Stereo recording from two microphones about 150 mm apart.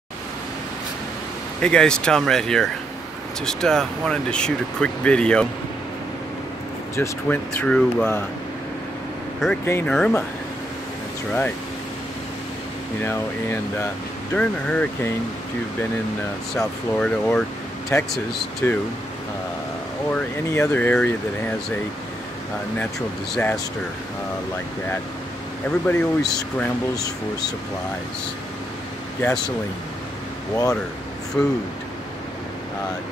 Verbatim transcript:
Hey guys, Tom Red here. Just uh, wanted to shoot a quick video. Just went through uh, Hurricane Irma. That's right. You know, and uh, during the hurricane, if you've been in uh, South Florida or Texas too, uh, or any other area that has a uh, natural disaster uh, like that, everybody always scrambles for supplies, gasoline, water, food, uh,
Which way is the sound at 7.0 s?
15° left (ahead or behind).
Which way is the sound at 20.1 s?
15° left (ahead or behind).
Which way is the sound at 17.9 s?
20° left (ahead or behind).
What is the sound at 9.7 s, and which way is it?
Speech, 15° left (ahead or behind).